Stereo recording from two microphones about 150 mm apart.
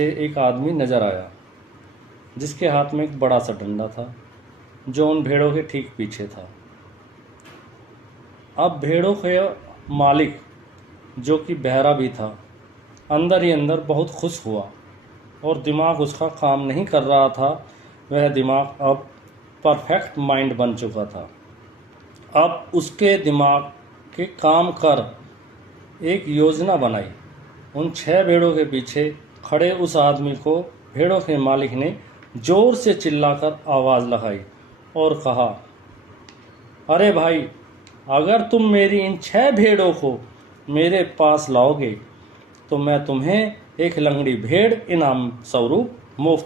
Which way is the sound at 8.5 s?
45° right (ahead or behind).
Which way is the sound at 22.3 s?
45° right (ahead or behind).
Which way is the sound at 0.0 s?
50° right (ahead or behind).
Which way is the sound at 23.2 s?
45° right (ahead or behind).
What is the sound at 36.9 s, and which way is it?
Speech, 45° right (ahead or behind).